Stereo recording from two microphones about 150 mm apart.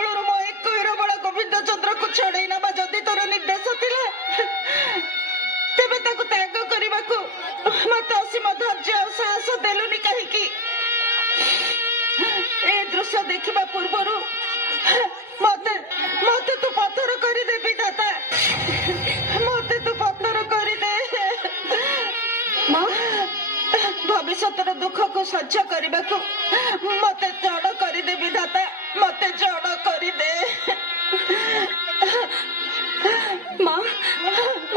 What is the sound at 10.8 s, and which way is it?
Music, 15° right (ahead or behind).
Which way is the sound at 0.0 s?
20° right (ahead or behind).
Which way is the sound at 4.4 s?
20° right (ahead or behind).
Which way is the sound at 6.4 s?
20° right (ahead or behind).